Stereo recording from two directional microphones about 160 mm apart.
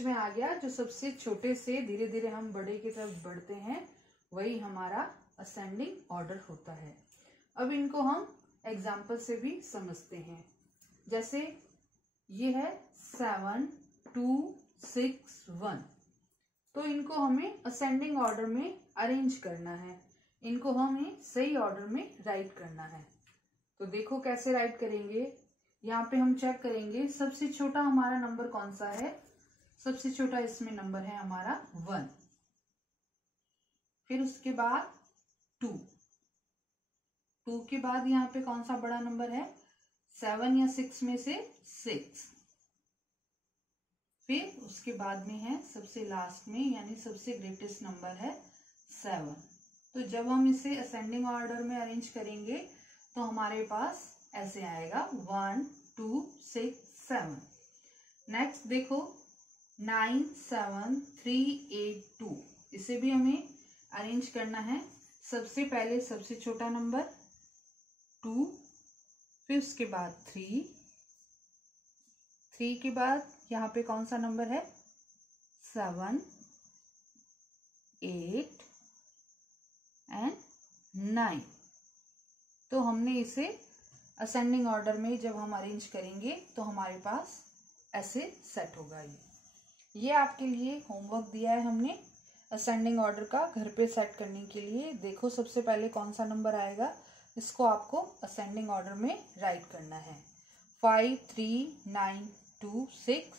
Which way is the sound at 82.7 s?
15° right (ahead or behind).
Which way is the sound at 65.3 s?
10° right (ahead or behind).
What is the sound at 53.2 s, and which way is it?
Speech, 10° right (ahead or behind).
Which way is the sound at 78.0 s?
15° right (ahead or behind).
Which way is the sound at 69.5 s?
15° right (ahead or behind).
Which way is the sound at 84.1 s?
20° right (ahead or behind).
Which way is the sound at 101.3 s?
30° right (ahead or behind).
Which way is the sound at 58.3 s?
10° right (ahead or behind).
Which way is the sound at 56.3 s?
10° right (ahead or behind).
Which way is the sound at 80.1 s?
15° right (ahead or behind).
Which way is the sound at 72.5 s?
15° right (ahead or behind).